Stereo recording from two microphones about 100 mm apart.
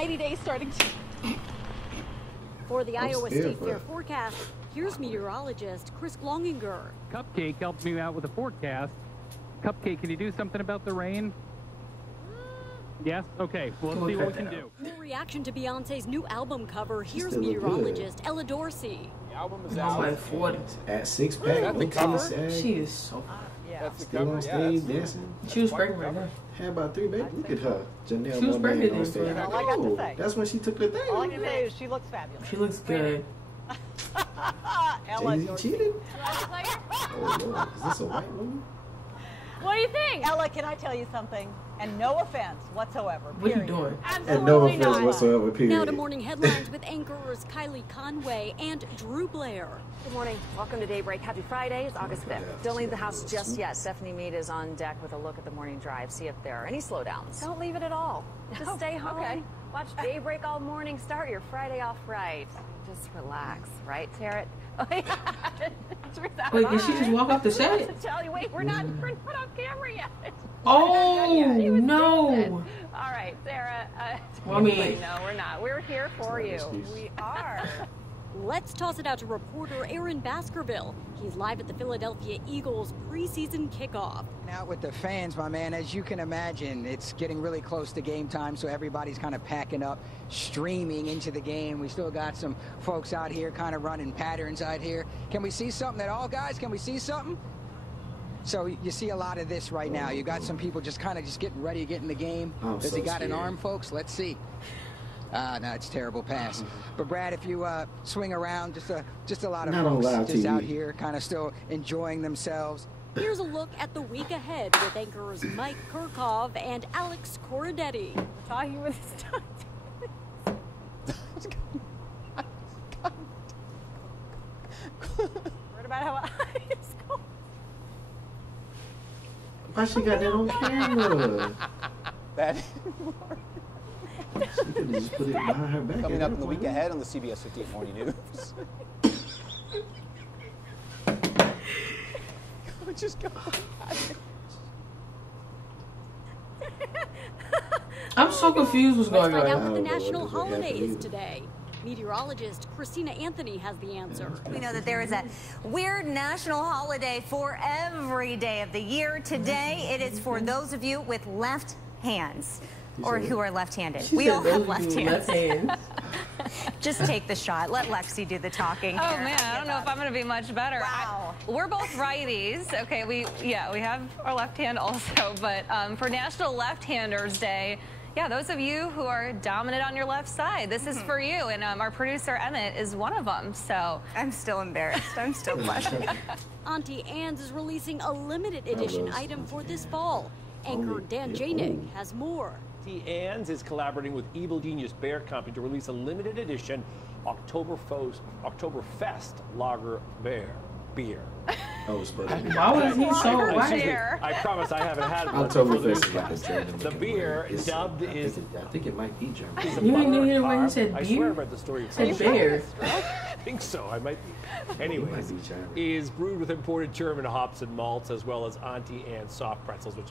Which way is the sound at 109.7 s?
15° right (ahead or behind).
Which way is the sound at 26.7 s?
15° right (ahead or behind).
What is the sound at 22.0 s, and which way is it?
A woman's voice, 5° right (ahead or behind).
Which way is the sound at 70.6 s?
15° left (ahead or behind).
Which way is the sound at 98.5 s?
Centre (ahead or behind).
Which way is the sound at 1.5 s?
Centre (ahead or behind).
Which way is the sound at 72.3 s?
Centre (ahead or behind).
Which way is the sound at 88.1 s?
Centre (ahead or behind).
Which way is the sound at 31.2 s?
Centre (ahead or behind).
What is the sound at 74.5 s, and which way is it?
A woman's voice, 15° left (ahead or behind).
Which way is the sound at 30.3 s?
10° right (ahead or behind).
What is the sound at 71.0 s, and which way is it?
Speech, centre (ahead or behind).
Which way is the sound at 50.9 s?
Centre (ahead or behind).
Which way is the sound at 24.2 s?
5° right (ahead or behind).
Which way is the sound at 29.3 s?
Centre (ahead or behind).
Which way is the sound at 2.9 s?
Centre (ahead or behind).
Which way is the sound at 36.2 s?
Centre (ahead or behind).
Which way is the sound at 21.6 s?
Centre (ahead or behind).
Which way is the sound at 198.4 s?
Centre (ahead or behind).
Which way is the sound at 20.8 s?
15° right (ahead or behind).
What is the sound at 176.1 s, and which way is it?
Speech, centre (ahead or behind).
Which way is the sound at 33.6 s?
Centre (ahead or behind).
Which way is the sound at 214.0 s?
Centre (ahead or behind).